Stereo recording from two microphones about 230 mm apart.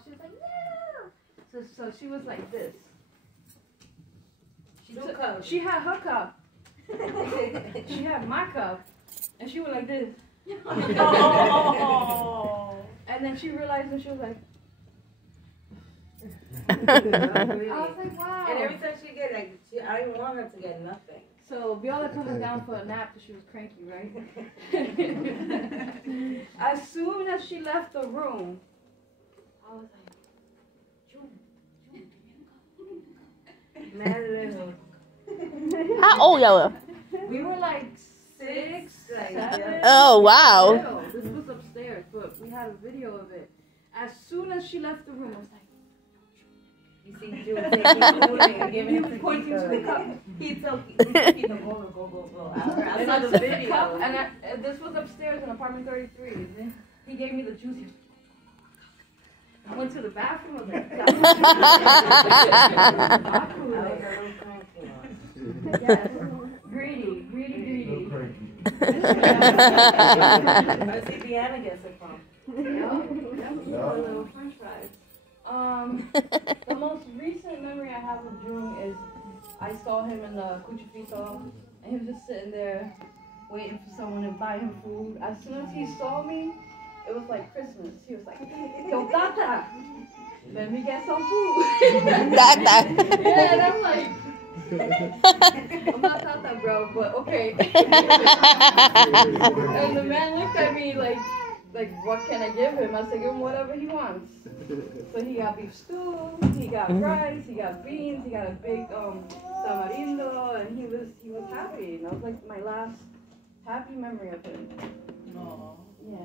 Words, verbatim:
She was like, no. So, so she was like this. She don't so, cup. She had her cup. She had my cup. And she was like this. Oh. And then she realized and she was like, I was like, wow. And every time she get like, she, I didn't want her to get nothing. So Viola comes down for a nap because she was cranky, right? As soon as she left the room, I was like, June, June, mad little. How old y'all? We were like six, like seven. Oh wow! Little. This was upstairs, but we had a video of it. As soon as she left the room, I was like, you see June taking food and giving it to pointing to the cup. He took he took the go go go go out. I saw the video. Cup, and I, uh, this was upstairs in apartment thirty-three. He gave me the juice. I went to the bathroom. I was like, yeah. Yes. Greedy, greedy, greedy. Where's C B Anna gets it from? Yeah, little French fries. Um, the most recent memory I have of June is I saw him in the Cuchifito, and he was just sitting there waiting for someone to buy him food. As soon as he saw me, it was like Christmas. He was like, yo, Tata, let me get some food. Tata. Yeah, and I'm like, I'm not Tata, bro, but okay. And the man looked at me like, like, what can I give him? I said, give him whatever he wants. So he got beef stew, he got rice, he got beans, he got a big um, tamarindo, and he was he was happy. And that was like my last happy memory of him. Aww.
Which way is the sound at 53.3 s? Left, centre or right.
Centre.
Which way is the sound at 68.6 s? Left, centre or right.
Centre.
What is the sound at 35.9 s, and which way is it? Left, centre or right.
A woman's voice, centre.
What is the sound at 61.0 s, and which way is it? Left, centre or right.
Laughter, centre.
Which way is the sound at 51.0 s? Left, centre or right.
Centre.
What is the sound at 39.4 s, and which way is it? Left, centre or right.
A woman's voice, centre.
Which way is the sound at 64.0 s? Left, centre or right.
Centre.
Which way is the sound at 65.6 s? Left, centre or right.
Centre.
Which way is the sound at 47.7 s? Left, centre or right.
Centre.